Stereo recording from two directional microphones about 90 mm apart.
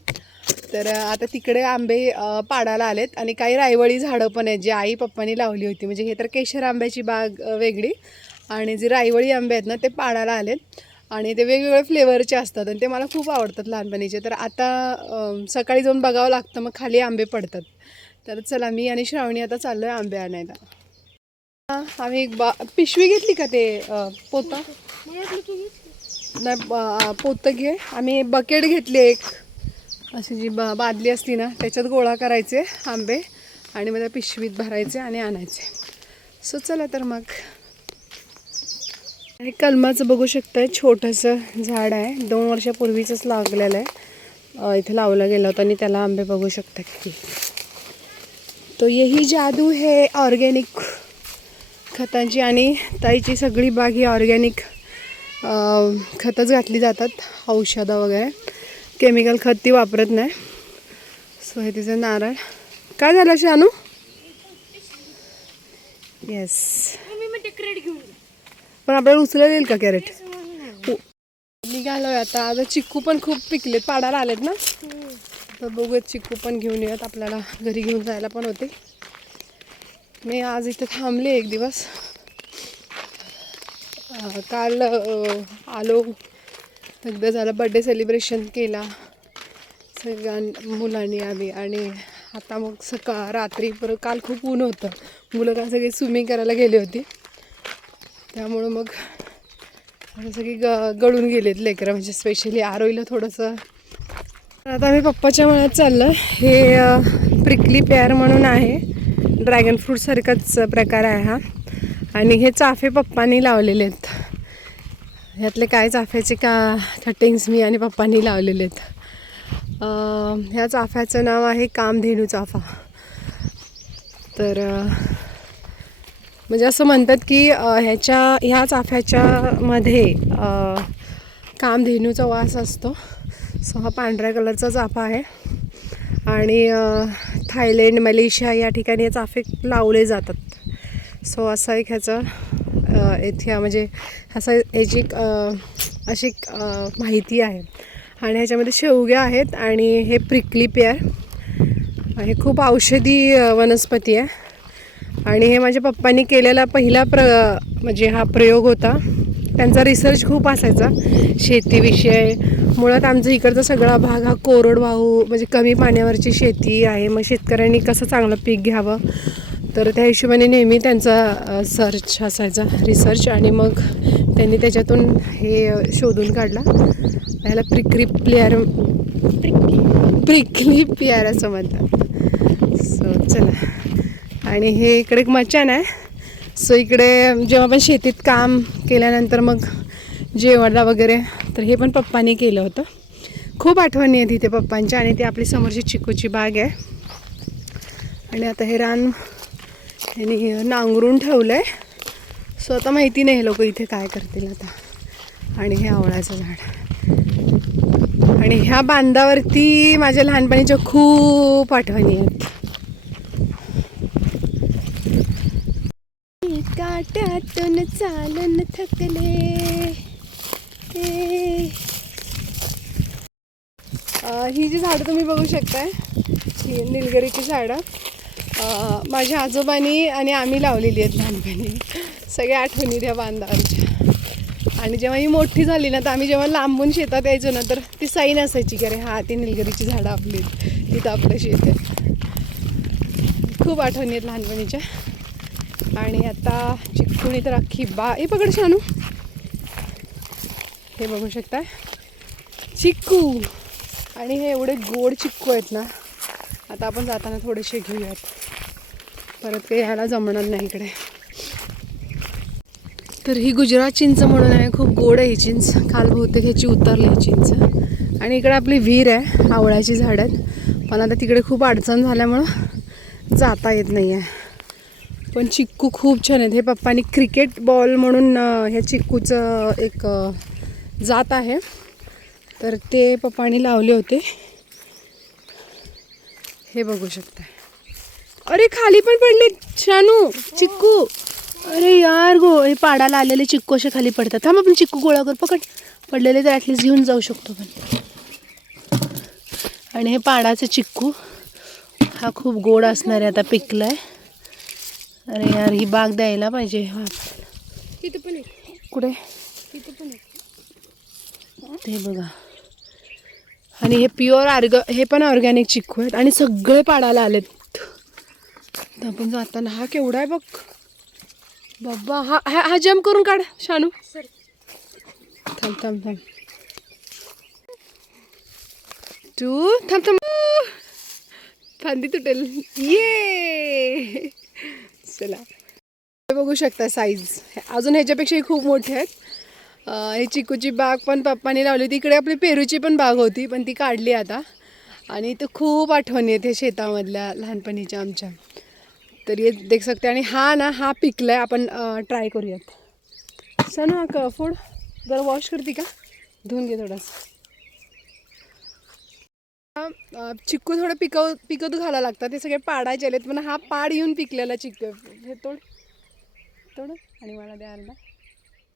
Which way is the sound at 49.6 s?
35° left (ahead or behind).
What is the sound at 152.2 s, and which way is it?
Speech, 20° left (ahead or behind).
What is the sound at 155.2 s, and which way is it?
Speech, 30° left (ahead or behind).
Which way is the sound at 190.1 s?
60° left (ahead or behind).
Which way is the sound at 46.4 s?
30° left (ahead or behind).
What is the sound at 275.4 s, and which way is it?
Speech, 90° left.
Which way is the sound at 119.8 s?
85° left.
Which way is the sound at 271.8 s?
45° left (ahead or behind).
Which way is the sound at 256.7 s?
15° right (ahead or behind).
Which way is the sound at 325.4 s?
35° right (ahead or behind).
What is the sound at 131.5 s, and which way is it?
Speech, 60° left (ahead or behind).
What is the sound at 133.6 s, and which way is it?
Speech, 25° left (ahead or behind).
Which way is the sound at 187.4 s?
70° left (ahead or behind).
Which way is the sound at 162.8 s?
30° left (ahead or behind).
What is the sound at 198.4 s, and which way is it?
Speech, 30° left (ahead or behind).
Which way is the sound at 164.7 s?
50° left (ahead or behind).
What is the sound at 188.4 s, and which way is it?
Speech, 50° left (ahead or behind).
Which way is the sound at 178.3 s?
45° left (ahead or behind).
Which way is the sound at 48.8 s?
75° left (ahead or behind).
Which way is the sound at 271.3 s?
20° left (ahead or behind).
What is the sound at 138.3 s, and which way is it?
Speech, 40° left (ahead or behind).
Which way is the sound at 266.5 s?
70° left (ahead or behind).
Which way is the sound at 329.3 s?
25° left (ahead or behind).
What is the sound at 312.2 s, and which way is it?
Speech, 15° left (ahead or behind).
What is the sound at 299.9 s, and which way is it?
Speech, 5° left (ahead or behind).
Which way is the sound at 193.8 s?
40° left (ahead or behind).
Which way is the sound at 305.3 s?
10° left (ahead or behind).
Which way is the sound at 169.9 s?
35° left (ahead or behind).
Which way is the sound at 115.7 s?
35° left (ahead or behind).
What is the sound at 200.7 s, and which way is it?
Speech, 20° left (ahead or behind).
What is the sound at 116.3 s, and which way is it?
Speech, 50° left (ahead or behind).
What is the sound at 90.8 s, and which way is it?
Speech, 10° right (ahead or behind).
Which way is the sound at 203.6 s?
25° left (ahead or behind).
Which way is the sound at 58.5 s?
25° left (ahead or behind).